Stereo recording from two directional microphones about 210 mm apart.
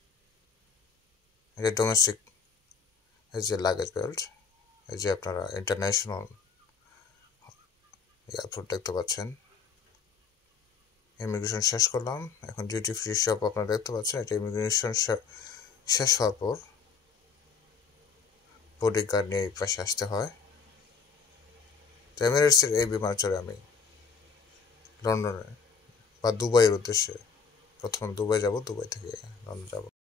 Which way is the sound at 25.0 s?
15° left (ahead or behind).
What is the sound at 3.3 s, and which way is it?
Speech, 15° left (ahead or behind).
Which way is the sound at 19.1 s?
15° left (ahead or behind).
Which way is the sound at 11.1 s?
15° left (ahead or behind).